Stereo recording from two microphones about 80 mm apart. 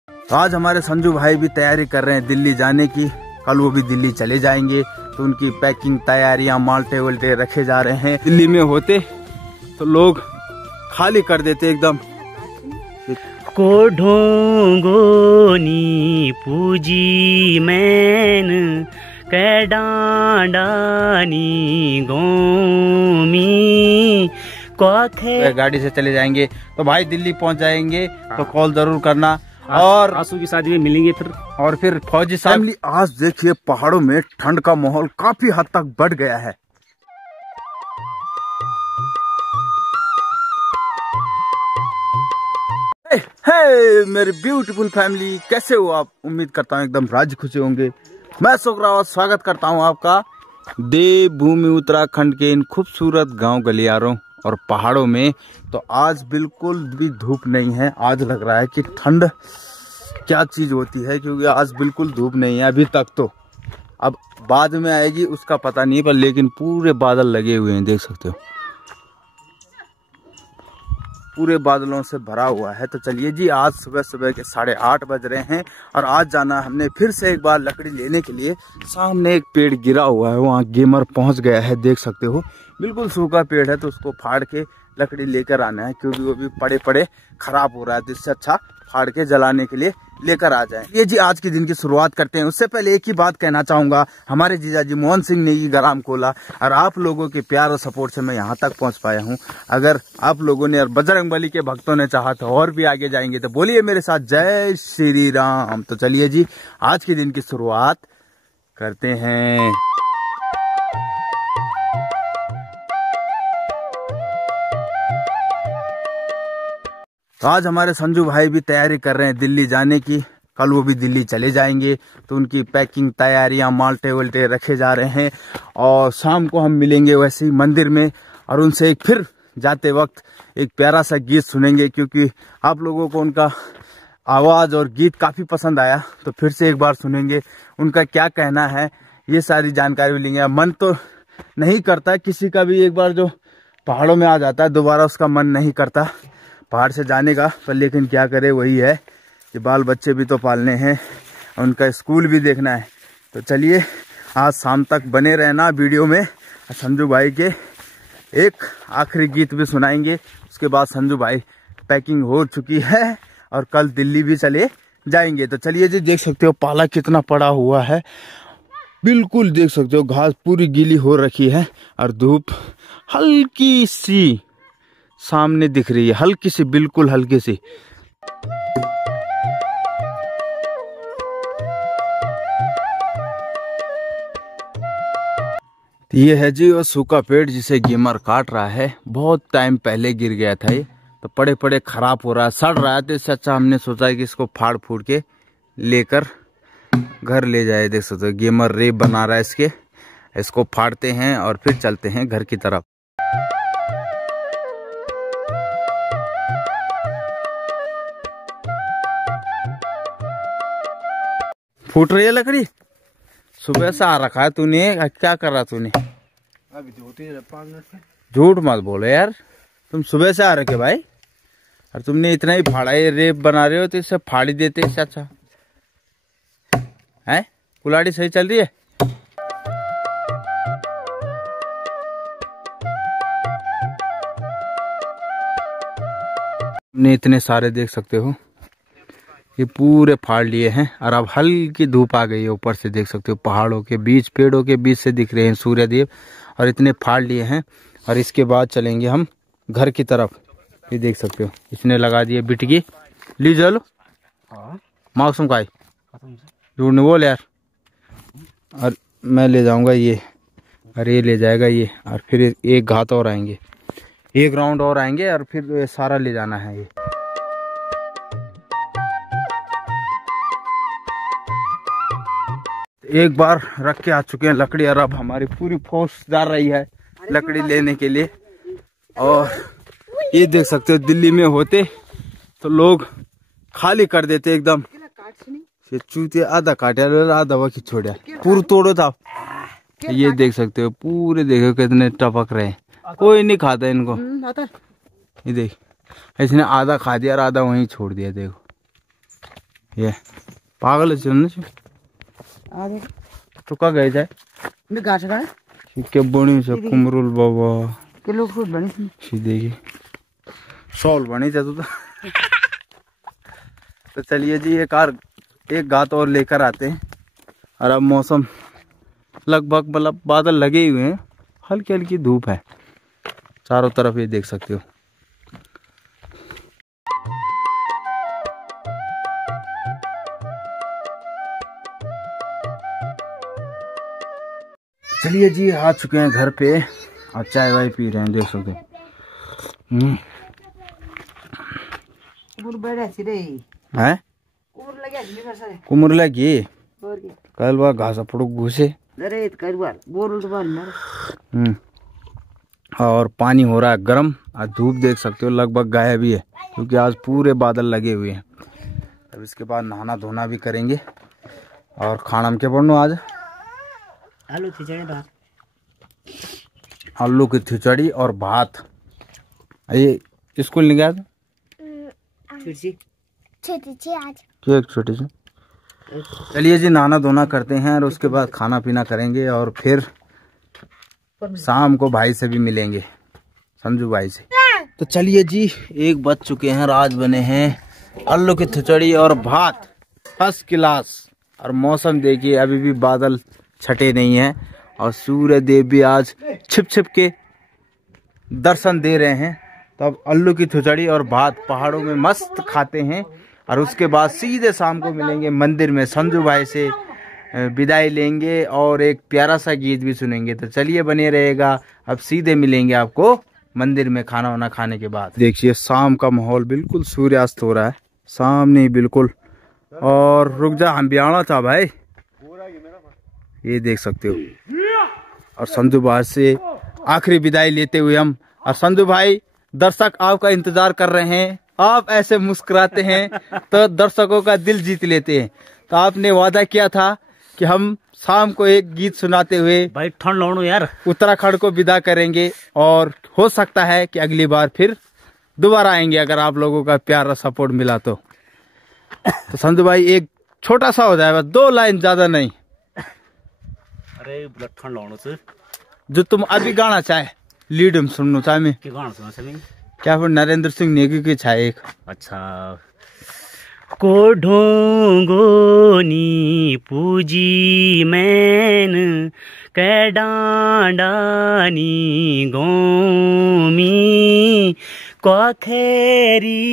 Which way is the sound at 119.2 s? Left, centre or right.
Left.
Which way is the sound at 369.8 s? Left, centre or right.
Right.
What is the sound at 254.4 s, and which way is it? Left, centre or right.
Dog, centre.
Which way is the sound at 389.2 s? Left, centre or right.
Centre.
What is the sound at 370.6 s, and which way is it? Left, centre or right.
Speech, right.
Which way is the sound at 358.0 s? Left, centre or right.
Left.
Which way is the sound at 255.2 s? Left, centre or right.
Centre.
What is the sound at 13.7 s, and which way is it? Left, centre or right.
Mantra, centre.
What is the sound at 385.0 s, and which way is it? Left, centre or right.
A man's voice, centre.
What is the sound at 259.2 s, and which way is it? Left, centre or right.
Speech, centre.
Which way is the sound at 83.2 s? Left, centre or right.
Left.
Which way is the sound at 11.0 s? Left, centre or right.
Left.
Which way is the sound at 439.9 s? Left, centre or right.
Centre.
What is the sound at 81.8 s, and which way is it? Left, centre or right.
Speech, right.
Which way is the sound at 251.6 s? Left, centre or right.
Centre.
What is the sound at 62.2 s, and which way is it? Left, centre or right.
Speech, left.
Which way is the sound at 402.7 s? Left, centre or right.
Left.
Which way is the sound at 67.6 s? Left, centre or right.
Right.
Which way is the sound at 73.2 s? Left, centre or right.
Left.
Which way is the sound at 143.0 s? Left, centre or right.
Left.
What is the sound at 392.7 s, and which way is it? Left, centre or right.
A man's voice, left.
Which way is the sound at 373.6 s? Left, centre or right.
Left.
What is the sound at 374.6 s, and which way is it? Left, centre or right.
Speech, centre.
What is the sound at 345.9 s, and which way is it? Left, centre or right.
Speech, right.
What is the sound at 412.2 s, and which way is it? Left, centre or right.
Speech, centre.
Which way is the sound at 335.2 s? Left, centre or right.
Left.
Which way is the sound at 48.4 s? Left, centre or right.
Left.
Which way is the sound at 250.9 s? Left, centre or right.
Left.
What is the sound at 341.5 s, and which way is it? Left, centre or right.
Dog, right.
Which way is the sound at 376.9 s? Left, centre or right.
Left.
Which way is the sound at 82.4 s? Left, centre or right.
Left.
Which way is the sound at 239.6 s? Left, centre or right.
Centre.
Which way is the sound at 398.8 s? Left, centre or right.
Left.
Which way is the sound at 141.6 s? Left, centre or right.
Left.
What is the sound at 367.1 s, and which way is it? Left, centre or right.
A man's voice, left.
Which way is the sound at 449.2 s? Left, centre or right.
Left.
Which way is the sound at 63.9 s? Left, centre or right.
Left.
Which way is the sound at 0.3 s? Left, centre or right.
Left.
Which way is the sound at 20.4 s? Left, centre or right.
Centre.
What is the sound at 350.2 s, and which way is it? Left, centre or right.
Speech, centre.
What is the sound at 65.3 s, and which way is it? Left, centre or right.
Speech, left.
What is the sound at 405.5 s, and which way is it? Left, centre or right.
Speech, left.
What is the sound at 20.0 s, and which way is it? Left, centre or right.
Speech, centre.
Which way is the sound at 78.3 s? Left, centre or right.
Left.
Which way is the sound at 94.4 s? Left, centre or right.
Left.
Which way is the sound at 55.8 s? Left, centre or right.
Left.